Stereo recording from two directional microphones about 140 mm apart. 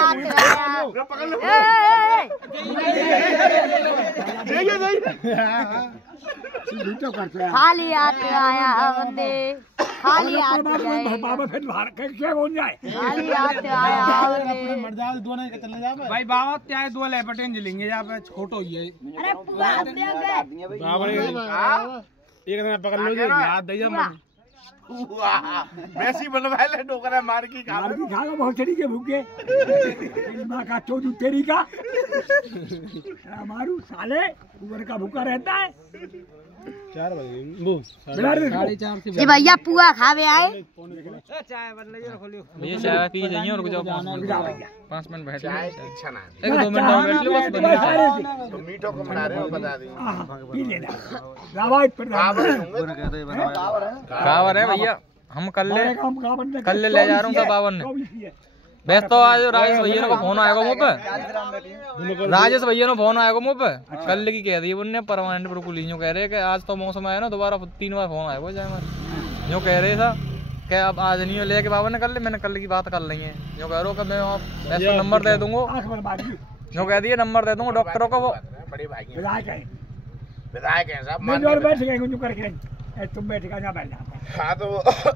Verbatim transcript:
पकड़ लो। खाली हाथ आया बंदे, खाली हाथ बाबा फिर बाहर कैसे हो जाए। खाली हाथ आया मर्दाल दो नहीं चलने जा भाई बाबा क्या है दो ले पटेन लेंगे यहाँ पे छोटो ही है। अरे बाबा एक दिन पकड़ लो जी याद दे जा वैसी बनवा ले डोकरा मार की खा मार की खागा बहुत चढ़ी के भूखे माँ का चोदू तेरी का मारू साले ऊपर का भूखा रहता है। चार बजे साढ़े चार से ये भैया पुआ खावे आए चाय बदले खोलियो भैया चाय पी जाइए और जाओ पाँच मिनट बैठ जाए इच्छा ना एक दो मिनट और बैठ लो बस बन तो मीठो को बना रहे हो बता दी पी लेना रावाई पर कावर है भैया हम कल ले कल ले ले जा रहा हूँ सब बावन ने बस तो आज राजेश भैया को फोन आएगा मुँह पे राजेश भैया ने फोन आएगा मुँह पे कल की कह दी उनने परमानेंट बिल्कुल यूँ कह रहे कि आज तो मौसम आया ना दोबारा तीन बार फोन आएगा जाए यूँ कह रहे था कि अब आज नहीं हो लेके बाबा ने कर ले मैंने कल की बात कर ली है यूँ कह रहा हूँ कि मैं ऐसा नंबर दे दूंगा यूँ कह दिए नंबर दे दूंगा डॉक्टरों का वो बड़े भाई विधायक है साहब तुम बैठ हाँ तो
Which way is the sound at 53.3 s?
30° left (ahead or behind).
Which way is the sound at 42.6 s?
40° left (ahead or behind).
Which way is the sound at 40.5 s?
50° left (ahead or behind).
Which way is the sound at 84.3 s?
5° right (ahead or behind).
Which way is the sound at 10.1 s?
30° left (ahead or behind).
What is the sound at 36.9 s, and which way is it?
Speech, 90° left.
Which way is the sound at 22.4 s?
65° left (ahead or behind).